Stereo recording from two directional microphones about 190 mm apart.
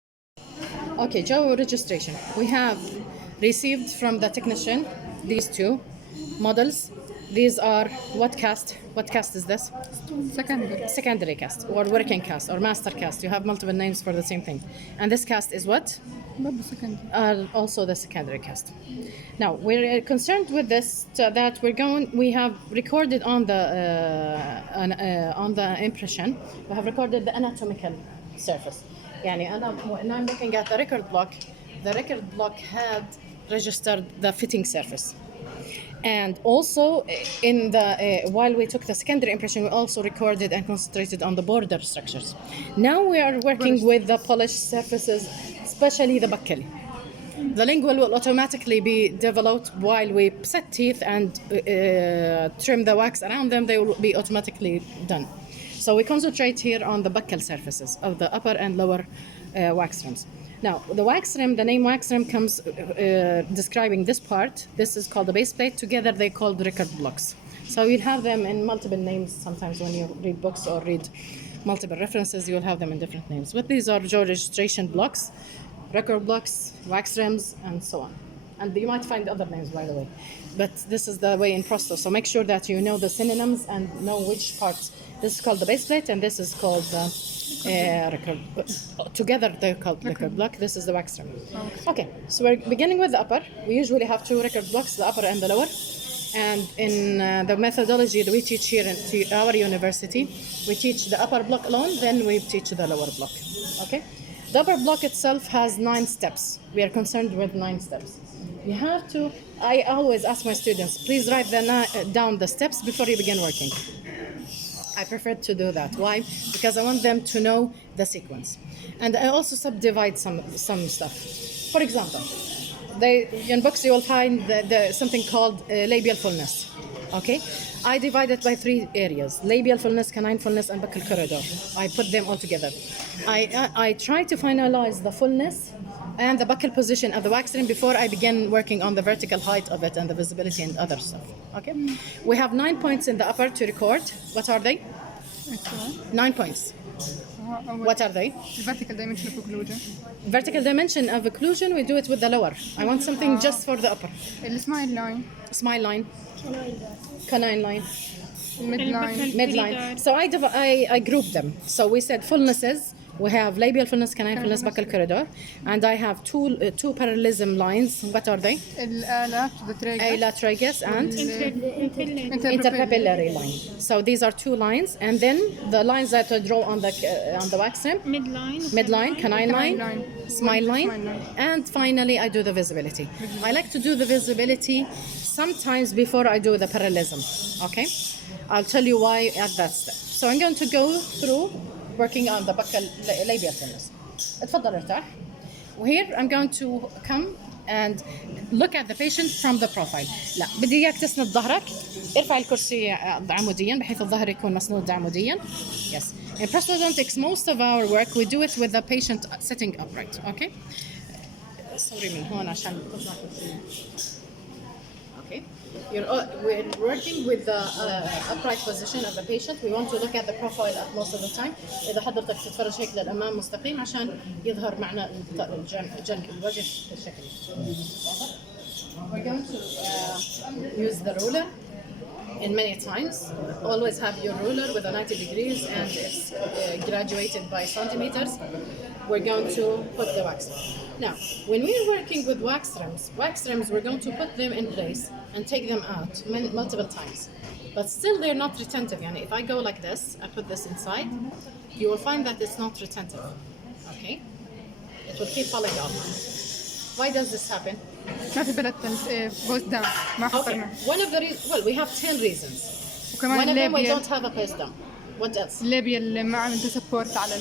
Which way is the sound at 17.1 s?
55° right (ahead or behind).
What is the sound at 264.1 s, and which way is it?
A woman's voice, 30° right (ahead or behind).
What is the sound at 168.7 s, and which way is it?
A woman's voice, 20° right (ahead or behind).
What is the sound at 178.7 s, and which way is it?
A woman's voice, 60° right (ahead or behind).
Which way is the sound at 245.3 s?
30° right (ahead or behind).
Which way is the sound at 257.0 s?
35° right (ahead or behind).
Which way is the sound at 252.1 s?
35° right (ahead or behind).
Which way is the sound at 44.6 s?
50° right (ahead or behind).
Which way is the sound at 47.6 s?
65° right (ahead or behind).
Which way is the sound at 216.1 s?
10° right (ahead or behind).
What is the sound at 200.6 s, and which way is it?
A woman's voice, 60° right (ahead or behind).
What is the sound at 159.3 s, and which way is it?
A woman's voice, 50° right (ahead or behind).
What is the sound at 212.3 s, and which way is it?
Speech, 25° right (ahead or behind).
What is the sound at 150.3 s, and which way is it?
Speech, 60° right (ahead or behind).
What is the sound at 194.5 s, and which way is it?
Speech, 45° right (ahead or behind).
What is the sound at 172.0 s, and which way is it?
A woman's voice, 40° right (ahead or behind).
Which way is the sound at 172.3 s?
20° right (ahead or behind).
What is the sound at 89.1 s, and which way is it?
A woman's voice, 50° right (ahead or behind).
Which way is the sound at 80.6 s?
55° right (ahead or behind).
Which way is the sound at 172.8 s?
55° right (ahead or behind).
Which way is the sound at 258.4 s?
10° right (ahead or behind).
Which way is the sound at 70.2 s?
45° right (ahead or behind).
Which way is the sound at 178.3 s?
35° right (ahead or behind).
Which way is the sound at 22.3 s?
50° right (ahead or behind).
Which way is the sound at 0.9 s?
50° right (ahead or behind).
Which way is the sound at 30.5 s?
65° right (ahead or behind).